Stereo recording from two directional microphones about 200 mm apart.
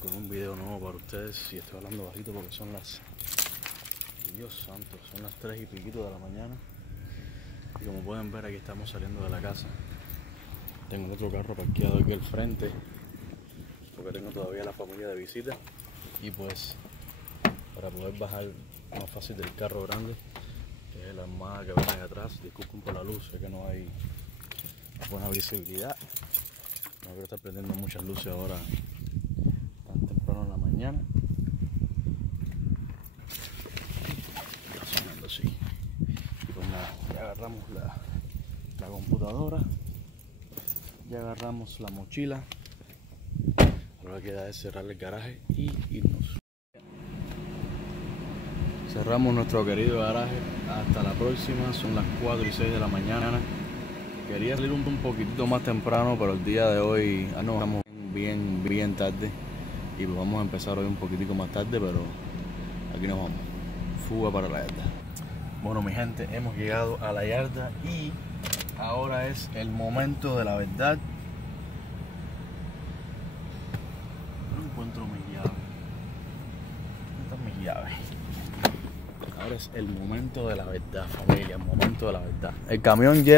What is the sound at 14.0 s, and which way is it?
Speech, 15° left (ahead or behind).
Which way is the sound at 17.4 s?
45° left (ahead or behind).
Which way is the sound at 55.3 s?
5° left (ahead or behind).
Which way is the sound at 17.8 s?
30° left (ahead or behind).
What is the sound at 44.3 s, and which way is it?
Speech, centre (ahead or behind).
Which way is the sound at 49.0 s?
20° left (ahead or behind).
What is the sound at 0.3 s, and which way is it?
Speech, centre (ahead or behind).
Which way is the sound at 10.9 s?
40° left (ahead or behind).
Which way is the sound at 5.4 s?
10° left (ahead or behind).